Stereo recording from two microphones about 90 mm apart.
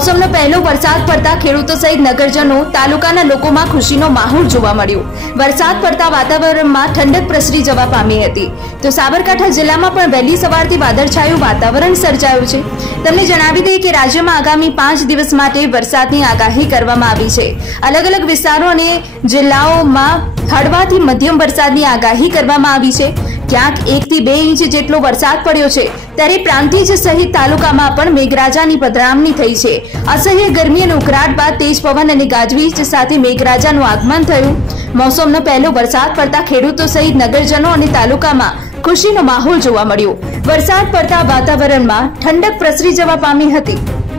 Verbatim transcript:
મોસમનો પહેલો વરસાદ પડતા ખેડૂતો સહિત નગરજનો તાલુકાના લોકોમાં ખુશીનો માહોલ જોવા મળ્યો। વરસાદ પડતા વાતાવરણમાં ઠંડક પ્રસરી જવા પામી હતી। તો સાબરકાંઠા જિલ્લામાં પણ વહેલી સવારથી વાદળછાયું વાતાવરણ સર્જાયું છે। તમને જણાવી દઈએ કે રાજ્યમાં આગામી પાંચ દિવસ માટે વરસાદની આગાહી કરવામાં આવી છે। અલગ અલગ વિસ્તારો અને જિલ્લાઓમાં હળવાથી મધ્યમ વરસાદની આગાહી કરવામાં આવી છે। ક્યાંક એક થી બે ઇંચ જેટલો વરસાદ પડ્યો છે, ત્યારે પ્રાંતિજ સહિત તાલુકામાં પણ મેઘરાજાની પધરામણી થઈ છે। અસહ્ય ગરમી અને ઉકળાટ બાદ તેજ પવન અને ગાજવીજ સાથે મેઘરાજાનું આગમન થયું। મોસમનો પહેલો વરસાદ પડતા ખેડૂતો સહિત નગરજનો અને તાલુકામાં ખુશીનો માહોલ જોવા મળ્યો। વરસાદ પડતા વાતાવરણમાં ઠંડક પ્રસરી જવા પામી હતી।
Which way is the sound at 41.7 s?
40° left (ahead or behind).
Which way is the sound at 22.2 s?
35° left (ahead or behind).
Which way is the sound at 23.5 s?
40° left (ahead or behind).